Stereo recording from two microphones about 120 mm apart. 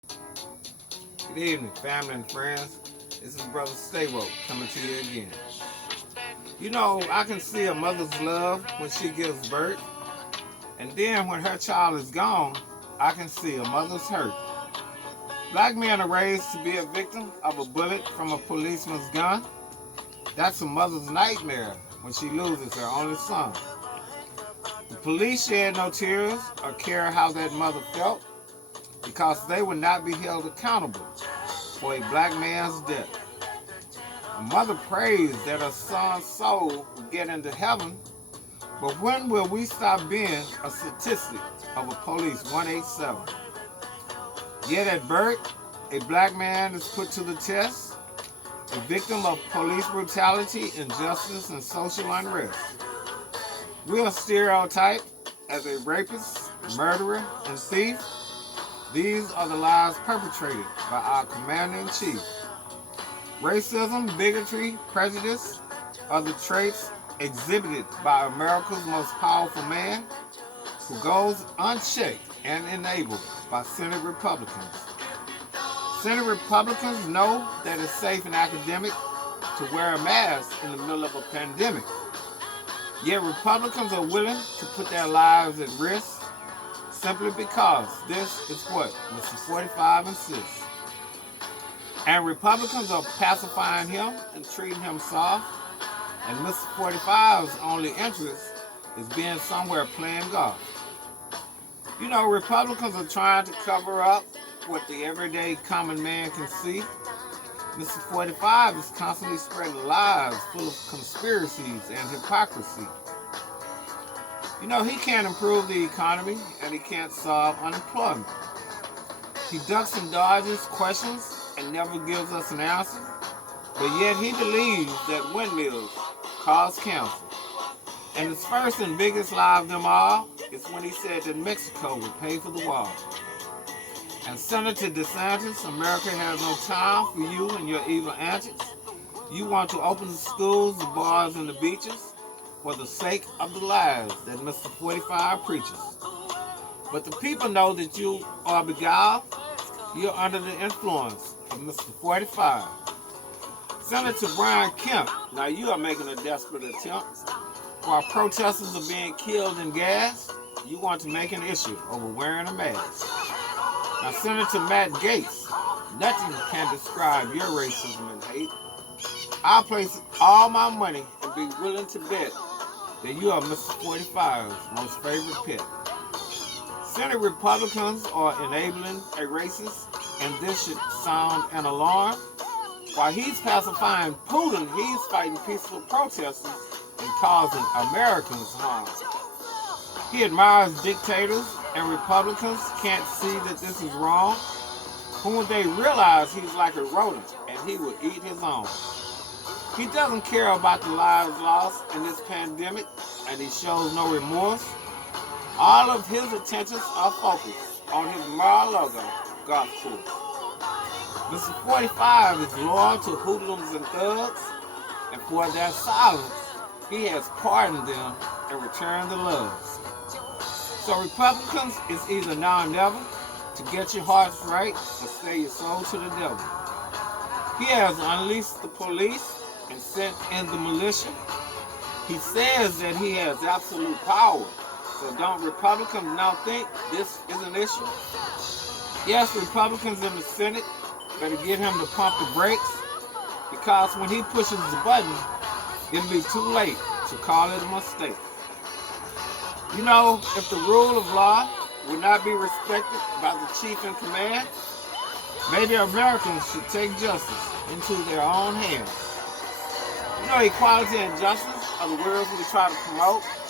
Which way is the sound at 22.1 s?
50° left (ahead or behind).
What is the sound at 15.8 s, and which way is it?
Speech, 5° left (ahead or behind).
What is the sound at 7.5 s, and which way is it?
Speech, 60° left (ahead or behind).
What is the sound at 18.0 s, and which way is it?
Speech, 55° left (ahead or behind).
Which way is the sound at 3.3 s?
55° left (ahead or behind).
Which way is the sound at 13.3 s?
50° left (ahead or behind).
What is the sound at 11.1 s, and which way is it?
Speech, 5° left (ahead or behind).